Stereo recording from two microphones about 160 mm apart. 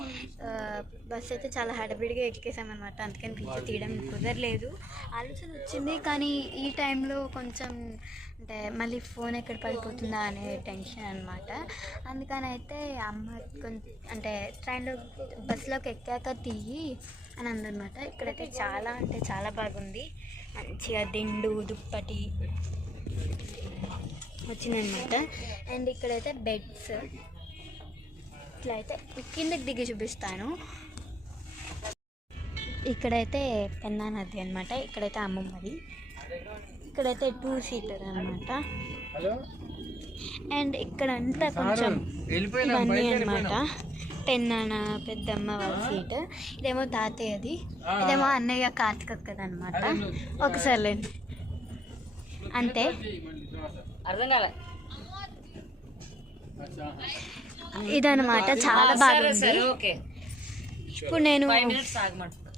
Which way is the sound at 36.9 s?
20° right (ahead or behind).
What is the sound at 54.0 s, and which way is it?
Speech, 35° left (ahead or behind).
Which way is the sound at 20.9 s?
10° left (ahead or behind).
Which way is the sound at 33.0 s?
Centre (ahead or behind).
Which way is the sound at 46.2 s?
Centre (ahead or behind).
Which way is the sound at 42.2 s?
15° left (ahead or behind).